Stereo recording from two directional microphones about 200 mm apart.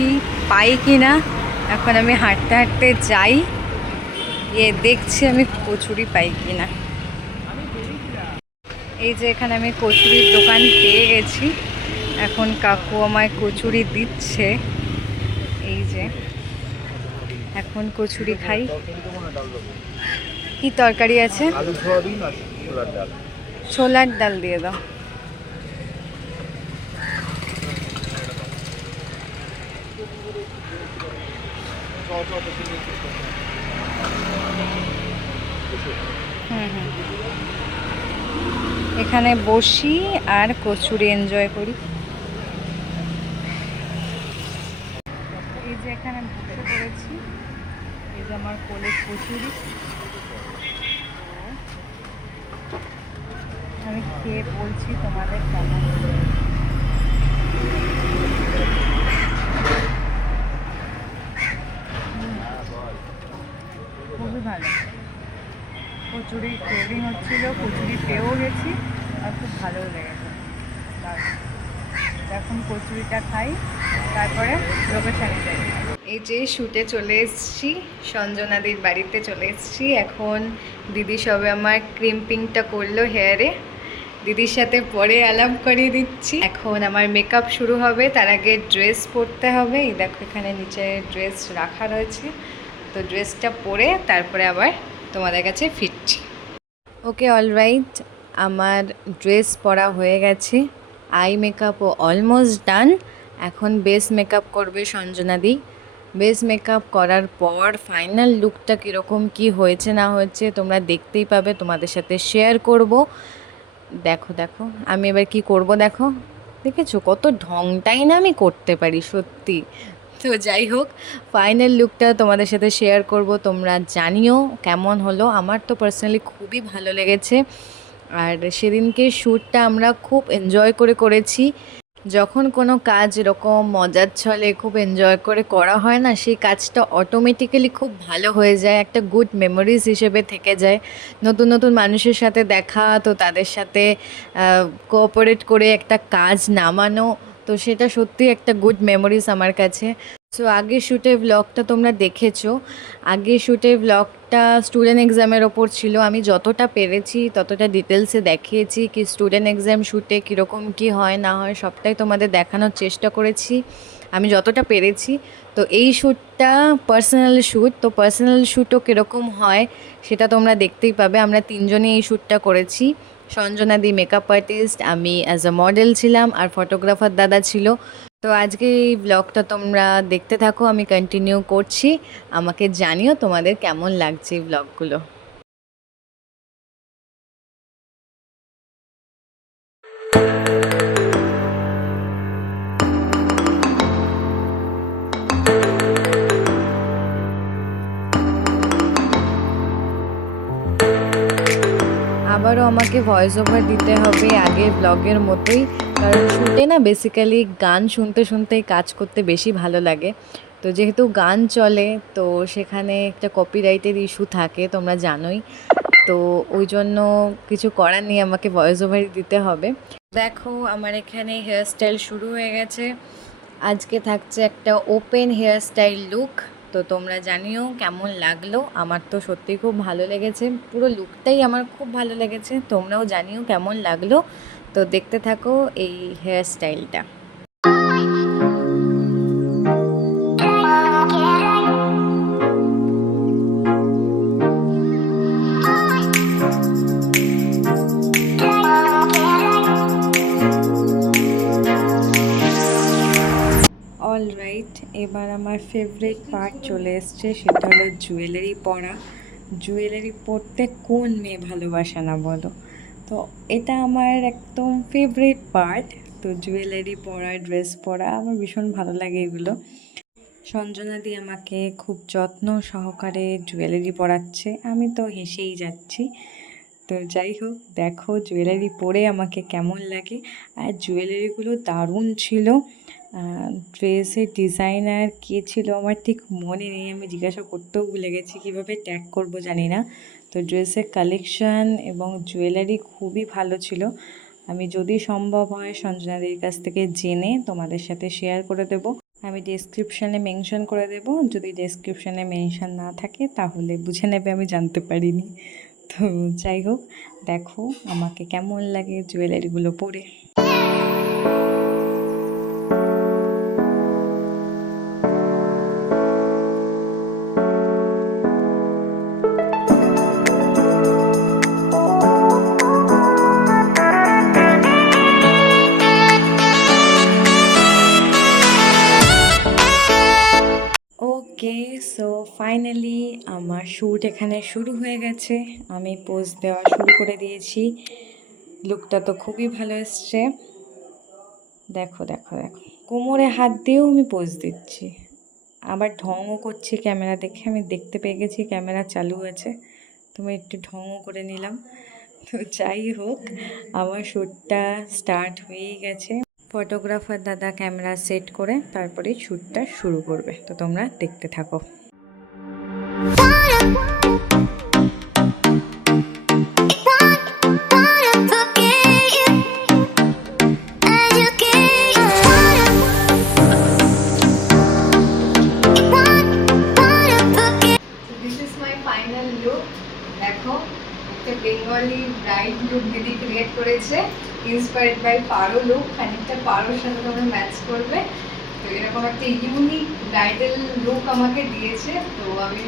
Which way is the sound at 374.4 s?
Centre (ahead or behind).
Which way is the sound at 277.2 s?
45° right (ahead or behind).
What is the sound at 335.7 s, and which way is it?
Speech, 35° right (ahead or behind).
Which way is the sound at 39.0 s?
5° right (ahead or behind).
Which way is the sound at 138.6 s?
45° right (ahead or behind).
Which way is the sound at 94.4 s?
25° right (ahead or behind).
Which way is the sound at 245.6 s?
Centre (ahead or behind).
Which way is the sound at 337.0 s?
40° right (ahead or behind).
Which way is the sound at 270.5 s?
40° right (ahead or behind).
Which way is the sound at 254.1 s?
40° right (ahead or behind).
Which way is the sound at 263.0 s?
40° right (ahead or behind).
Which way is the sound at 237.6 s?
Centre (ahead or behind).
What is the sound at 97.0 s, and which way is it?
Speech, 50° right (ahead or behind).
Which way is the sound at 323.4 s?
Centre (ahead or behind).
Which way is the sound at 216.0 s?
35° right (ahead or behind).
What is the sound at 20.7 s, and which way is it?
Speech, 5° right (ahead or behind).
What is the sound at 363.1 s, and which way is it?
Music, centre (ahead or behind).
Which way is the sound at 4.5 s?
Centre (ahead or behind).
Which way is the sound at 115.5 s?
45° right (ahead or behind).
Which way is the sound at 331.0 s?
50° right (ahead or behind).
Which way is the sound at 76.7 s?
30° right (ahead or behind).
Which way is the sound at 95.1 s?
35° right (ahead or behind).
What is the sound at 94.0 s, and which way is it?
A woman's voice, 15° right (ahead or behind).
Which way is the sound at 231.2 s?
35° right (ahead or behind).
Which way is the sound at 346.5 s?
40° right (ahead or behind).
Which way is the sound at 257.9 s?
50° right (ahead or behind).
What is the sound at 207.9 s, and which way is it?
A woman's voice, 40° right (ahead or behind).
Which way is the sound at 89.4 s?
15° right (ahead or behind).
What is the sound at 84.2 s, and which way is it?
A woman's voice, 35° right (ahead or behind).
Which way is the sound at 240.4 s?
Centre (ahead or behind).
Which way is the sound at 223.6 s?
30° right (ahead or behind).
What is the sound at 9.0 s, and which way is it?
Speech, 10° left (ahead or behind).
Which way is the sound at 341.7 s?
35° right (ahead or behind).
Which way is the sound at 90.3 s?
Centre (ahead or behind).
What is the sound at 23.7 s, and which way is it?
Speech, 10° right (ahead or behind).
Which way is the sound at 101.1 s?
40° right (ahead or behind).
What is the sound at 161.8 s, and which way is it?
Speech, 45° right (ahead or behind).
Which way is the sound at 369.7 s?
Centre (ahead or behind).